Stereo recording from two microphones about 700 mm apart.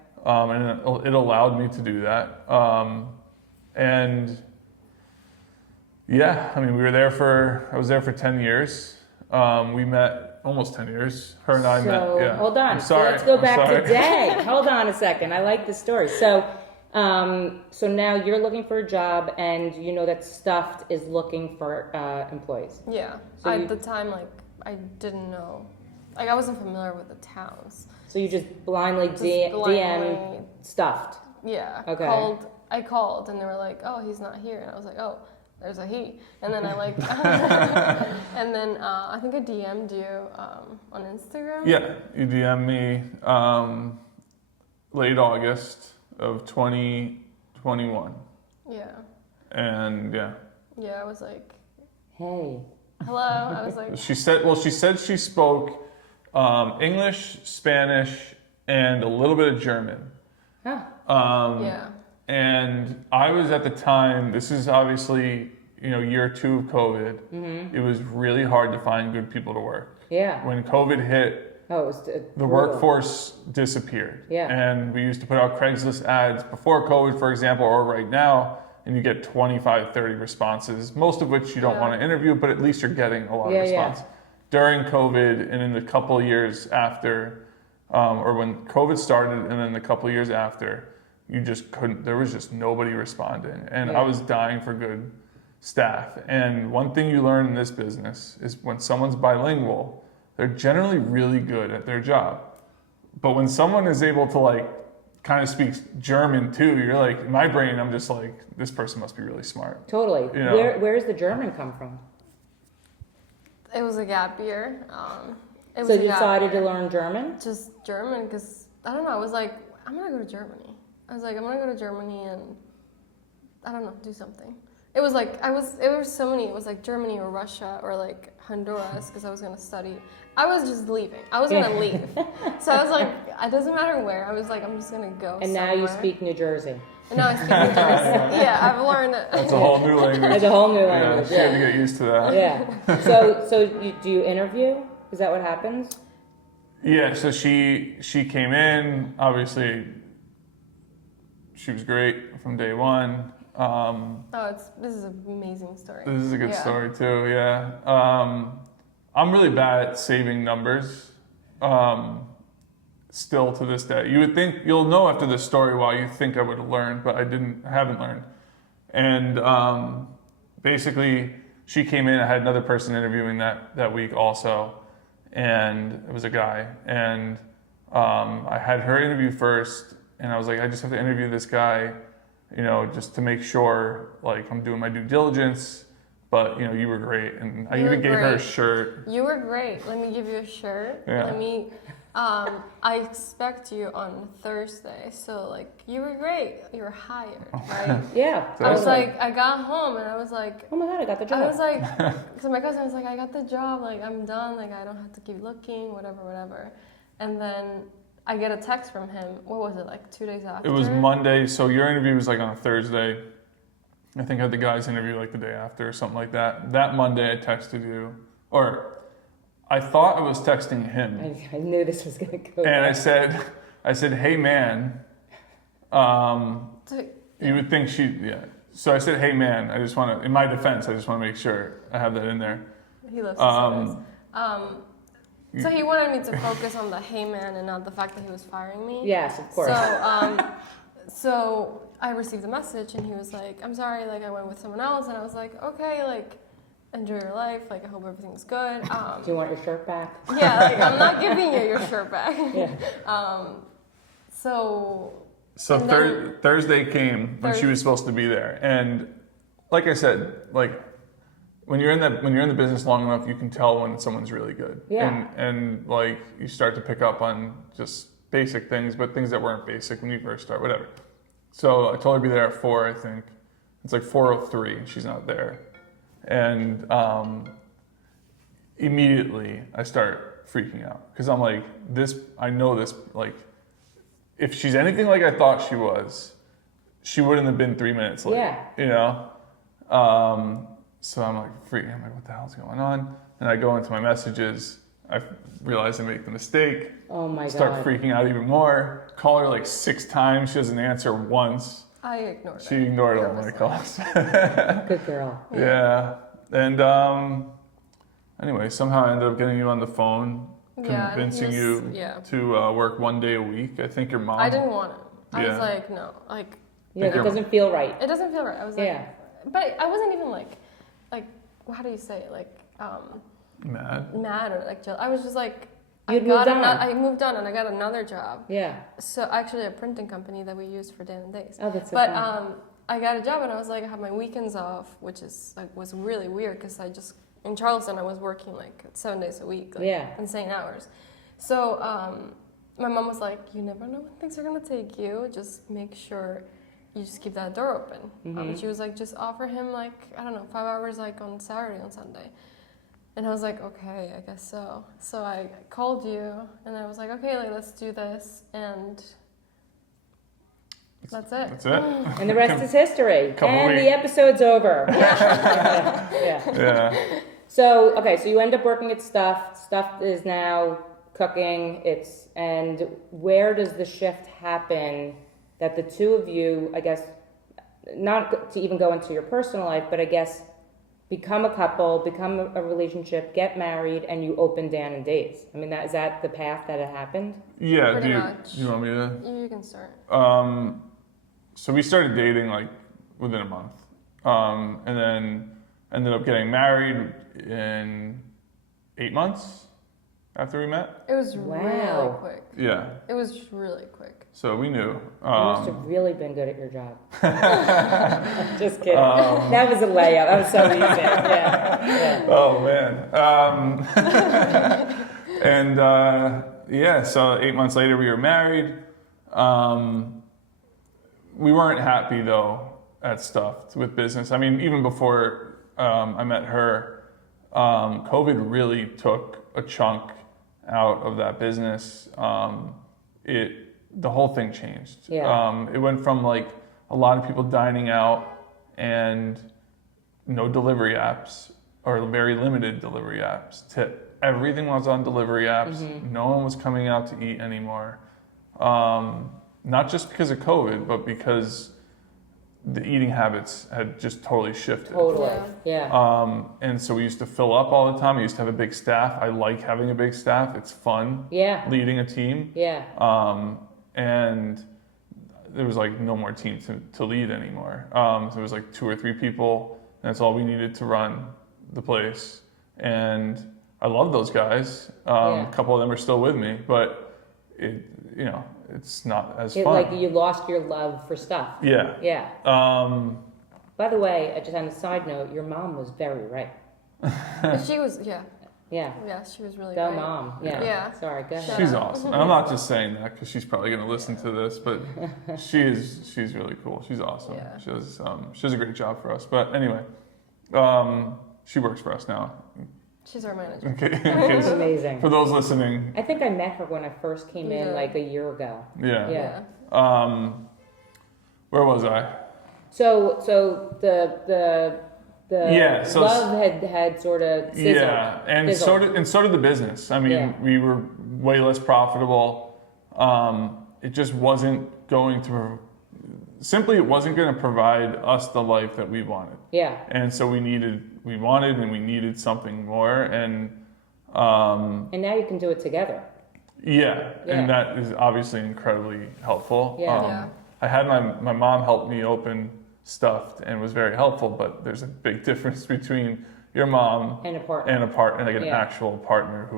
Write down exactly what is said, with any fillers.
Um, and it, it allowed me to do that. Um, and yeah, I mean, we were there for, I was there for ten years. Um, we met almost ten years. Her and I so, met. Yeah. Hold on. So let's go back to Day. Hold on a second. I like the story. So, um, so now you're looking for a job, and you know that Stuffed is looking for uh, employees. Yeah. So at you, the time, like, I didn't know. Like, I wasn't familiar with the towns. So you just blindly, just D- blindly D M Stuffed? Yeah. Okay. Called, I called, and they were like, oh, he's not here. And I was like, oh, there's a he. And then I like, and then uh, I think I D M'd you um, on Instagram. Yeah, you D M'd me um, late August of twenty twenty-one. Yeah. And yeah. Yeah, I was like, hey. Hello. I was like. She said, well, she said she spoke um, English, Spanish, and a little bit of German. Huh. Um, yeah. And I was at the time, this is obviously, you know, year two of COVID. Mm-hmm. It was really hard to find good people to work. Yeah. When COVID hit, oh, it was the brutal. workforce disappeared. Yeah. And we used to put out Craigslist ads before COVID, for example, or right now, and you get twenty-five, thirty responses, most of which you don't yeah. want to interview, but at least you're getting a lot yeah, of response. Yeah. During COVID and in the couple of years after, um, or when COVID started and then the couple of years after, you just couldn't, there was just nobody responding. And yeah. I was dying for good staff. And one thing you learn in this business is when someone's bilingual, they're generally really good at their job. But when someone is able to like kind of speak German too, you're like, in my brain, I'm just like, this person must be really smart. Totally. You know? Where Where does the German come from? It was a gap year. Um, it was so you decided to learn German? Just German, because, I don't know, I was like, I'm going to go to Germany. I was like, I'm going to go to Germany and, I don't know, do something. It was like, I was, it was so many, it was like Germany or Russia or like Honduras, because I was going to study. I was just leaving. I was going to leave. So I was like, it doesn't matter where. I was like, I'm just going to go And somewhere. Now you speak New Jersey. And now I speak New Jersey. Yeah, I've learned it. That's a whole new language. It's a whole new language. Yeah, you have to get used to that. Yeah. So, so you, do you interview? Is that what happens? Yeah, so she she came in, obviously, she was great from day one. Um, oh, it's this is an amazing story. This is a good yeah. story too, yeah. Um, I'm really bad at saving numbers, um, still to this day. You would think, you'll know after this story why you think I would have learned, but I didn't, I haven't learned. And um, basically, she came in, I had another person interviewing that, that week also, and it was a guy. And um, I had her interview first, and I was like, I just have to interview this guy, you know, just to make sure, like, I'm doing my due diligence. But, you know, you were great. And I you even gave great. her a shirt. You were great. Let me give you a shirt. Yeah. Let me, um, I expect you on Thursday. So, like, you were great. You were hired, right? Yeah. So I was like, I got home and I was like. Oh my God, I got the job. I was like, so my cousin was like, I got the job. Like, I'm done. Like, I don't have to keep looking, whatever, whatever. And then I get a text from him. What was it, like two days after? It was Monday. So your interview was like on a Thursday. I think I had the guys interview like the day after or something like that. That Monday I texted you, or I thought I was texting him. I, I knew this was going to go. And there. I said, I said, hey man, um, you would think she, yeah. So I said, hey man, I just want to, in my defense, I just want to make sure I have that in there. He loves um, um So he wanted me to focus on the hey man and not the fact that he was firing me. Yes, of course. So, um, so I received a message and he was like, I'm sorry, like I went with someone else. And I was like, okay, like enjoy your life. Like I hope everything's good. Um, Do you want your shirt back? Yeah, like I'm not giving you your shirt back. Yeah. Um, so. So thir- Thursday came when Thursday. she was supposed to be there. And like I said, like, When you're in that, when you're in the business long enough, you can tell when someone's really good. Yeah. And and like you start to pick up on just basic things, but things that weren't basic when you first start, whatever. So I told her to be there at four, I think. It's like four oh three, and she's not there. And um, immediately I start freaking out because I'm like, this, I know this, like, if she's anything like I thought she was, she wouldn't have been three minutes late, yeah. you know? Um, so I'm like freaking, I'm like, what the hell's going on? And I go into my messages, I realize I make the mistake. Oh my God. Start freaking out even more. Call her like six times, she doesn't answer once. I ignored her. She ignored all my calls. Good girl. Yeah. And um, anyway, somehow I ended up getting you on the phone, convincing yeah, was, you yeah. to uh, work one day a week. I think your mom... I didn't want it. I yeah. was like, no. like. Yeah, it doesn't feel right. It doesn't feel right. I was like... Yeah. But I wasn't even like, like, how do you say it? Like, um... Mad? Mad or like, I was just like... You'd I got moved on. I moved on and I got another job. Yeah. So actually a printing company that we used for Dan and Days. Oh, that's so But um, I got a job and I was like, I have my weekends off, which is like was really weird because I just, in Charleston, I was working like seven days a week. Like, yeah. Insane hours. So um, my mom was like, you never know when things are going to take you. Just make sure you just keep that door open. Mm-hmm. Um, she was like, just offer him like, I don't know, five hours like on Saturday, on Sunday. And I was like, okay, I guess so. So I called you, and I was like, okay, like, let's do this, and that's it. That's it. And the rest is history. And weeks. The episode's over. yeah. yeah. yeah. So, okay, so you end up working at Stuff. Stuff is now cooking. It's and where does the shift happen that the two of you, I guess, not to even go into your personal life, but I guess, become a couple, become a relationship, get married, and you open Dan and Days. I mean, that is that the path that it happened? Yeah, pretty do you, much. You want me to? You can start. Um, so we started dating like within a month, um, and then ended up getting married in eight months after we met. It was wow. really quick. Yeah. It was really quick. So we knew. Um, you must have really been good at your job. Just kidding. Um, that was a layup. That was so easy. Yeah. yeah. Oh, man. Um, and, uh, yeah, so eight months later we were married. Um, we weren't happy, though, at Stuff with business. I mean, even before um, I met her, um, COVID really took a chunk out of that business. Um, it... The whole thing changed. Yeah. Um, it went from like a lot of people dining out and no delivery apps or very limited delivery apps to everything was on delivery apps. Mm-hmm. No one was coming out to eat anymore. Um, not just because of COVID, but because the eating habits had just totally shifted. Totally, yeah. Um, and so we used to fill up all the time. We used to have a big staff. I like having a big staff. It's fun. Yeah. Leading a team. Yeah. Um, And there was like no more team to, to lead anymore. Um, so it was like two or three people, and that's all we needed to run the place. And I love those guys. Um, yeah. A couple of them are still with me, but it, you know, it's not as it, fun. Like you lost your love for Stuff. Yeah. Yeah. Um, By the way, just on a side note, your mom was very right. She was, yeah. Yeah. Yeah, she was really Go great. Mom. Yeah. yeah. Sorry, go ahead. She's awesome. And I'm not just saying that because she's probably going to listen to this, but she is, she's really cool. She's awesome. Yeah. She does, um, she does a great job for us. But anyway, um, she works for us now. She's our manager. Okay. That's amazing. For those listening. I think I met her when I first came yeah. in like a year ago. Yeah. Yeah. Um, where was I? So, so the, the, The yeah, so, love had, had sort of sizzled. Yeah, and sizzled. so did and so did the business. I mean, yeah. we were way less profitable. Um, it just wasn't going to simply it wasn't going to provide us the life that we wanted. Yeah, and so we needed, we wanted, and we needed something more. And um, and now you can do it together. Yeah, yeah. and that is obviously incredibly helpful. Yeah, um, yeah. I had my my mom help me open Stuffed and was very helpful, but there's a big difference between your mom and a partner and a part and like an yeah. actual partner who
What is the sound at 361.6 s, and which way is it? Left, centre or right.
Speech, right.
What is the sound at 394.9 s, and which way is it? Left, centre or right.
Speech, right.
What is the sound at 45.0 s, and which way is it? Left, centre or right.
Speech, right.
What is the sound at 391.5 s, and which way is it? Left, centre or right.
Speech, right.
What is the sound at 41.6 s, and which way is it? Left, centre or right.
Speech, right.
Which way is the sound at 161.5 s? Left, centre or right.
Right.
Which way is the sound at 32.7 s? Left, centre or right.
Left.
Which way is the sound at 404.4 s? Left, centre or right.
Right.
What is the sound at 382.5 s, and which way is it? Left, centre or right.
A woman's voice, centre.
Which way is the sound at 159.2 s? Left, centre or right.
Right.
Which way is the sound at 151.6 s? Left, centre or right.
Right.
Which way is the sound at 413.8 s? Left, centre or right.
Right.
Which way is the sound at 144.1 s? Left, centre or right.
Centre.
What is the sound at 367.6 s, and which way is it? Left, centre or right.
Speech, centre.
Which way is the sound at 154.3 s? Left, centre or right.
Left.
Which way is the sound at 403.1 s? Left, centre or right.
Left.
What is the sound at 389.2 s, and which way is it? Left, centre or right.
Speech, left.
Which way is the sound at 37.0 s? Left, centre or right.
Right.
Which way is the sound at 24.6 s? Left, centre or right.
Left.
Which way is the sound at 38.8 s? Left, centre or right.
Left.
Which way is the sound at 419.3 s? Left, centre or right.
Right.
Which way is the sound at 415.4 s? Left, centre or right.
Right.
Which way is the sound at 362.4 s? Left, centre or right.
Centre.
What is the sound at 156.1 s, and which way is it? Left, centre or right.
A man's voice, right.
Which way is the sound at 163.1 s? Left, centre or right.
Right.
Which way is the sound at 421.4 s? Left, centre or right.
Right.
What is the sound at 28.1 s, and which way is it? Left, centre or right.
A woman's voice, centre.